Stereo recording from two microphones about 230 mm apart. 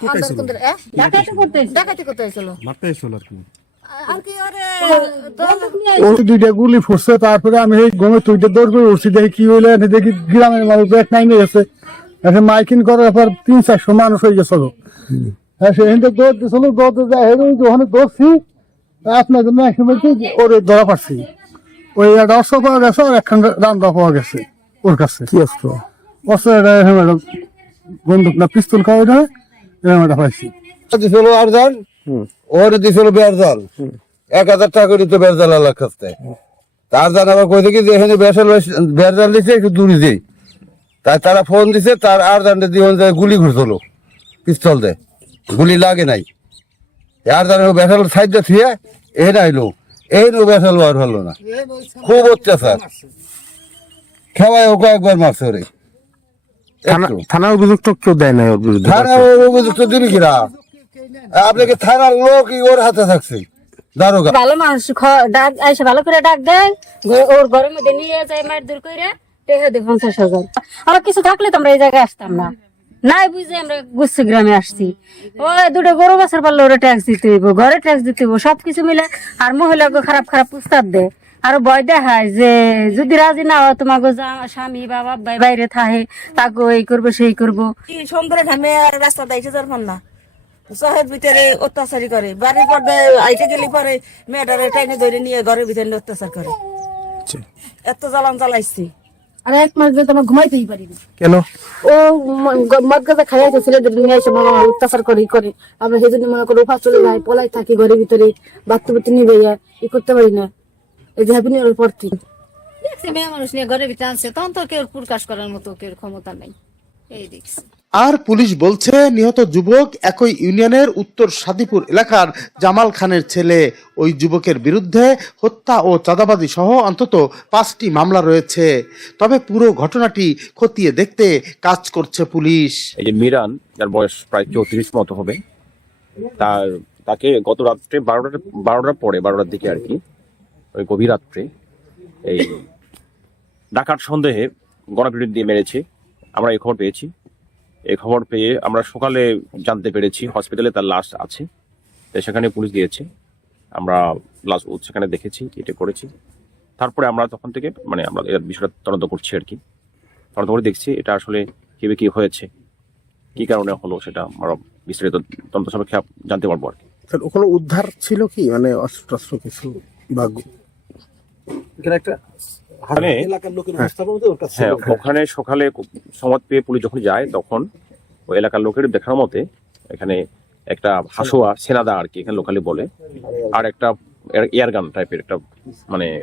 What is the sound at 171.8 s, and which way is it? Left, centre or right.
Speech, centre.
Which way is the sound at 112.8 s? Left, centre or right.
Centre.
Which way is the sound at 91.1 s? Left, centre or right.
Centre.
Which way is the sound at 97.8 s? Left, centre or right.
Centre.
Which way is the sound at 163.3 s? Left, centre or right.
Centre.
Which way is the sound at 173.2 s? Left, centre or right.
Left.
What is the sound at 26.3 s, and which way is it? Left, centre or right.
A man's voice, centre.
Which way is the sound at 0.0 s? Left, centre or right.
Centre.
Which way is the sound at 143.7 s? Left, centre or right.
Centre.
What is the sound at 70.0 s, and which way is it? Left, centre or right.
A man's voice, centre.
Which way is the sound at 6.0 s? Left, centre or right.
Centre.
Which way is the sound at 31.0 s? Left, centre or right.
Centre.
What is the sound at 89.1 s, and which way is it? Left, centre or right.
Speech, centre.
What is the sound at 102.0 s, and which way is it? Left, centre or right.
Speech, centre.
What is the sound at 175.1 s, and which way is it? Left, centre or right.
Speech, centre.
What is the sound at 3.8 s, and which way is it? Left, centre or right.
Speech, centre.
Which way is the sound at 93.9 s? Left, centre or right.
Centre.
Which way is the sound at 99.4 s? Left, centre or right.
Centre.